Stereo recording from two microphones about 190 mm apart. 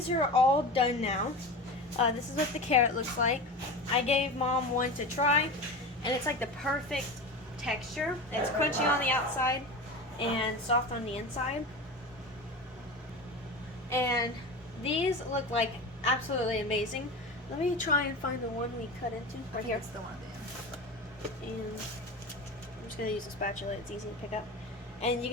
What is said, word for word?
These are all done now. Uh, this is what the carrot looks like. I gave Mom one to try, and it's like the perfect texture. It's crunchy on the outside and soft on the inside. And these look like absolutely amazing. Let me try and find the one we cut into. Right here. It's the one at the end. And I'm just going to use a spatula. It's easy to pick up. And you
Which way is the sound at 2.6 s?
35° left (ahead or behind).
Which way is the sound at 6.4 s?
Centre (ahead or behind).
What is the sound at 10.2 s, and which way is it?
Speech, 25° left (ahead or behind).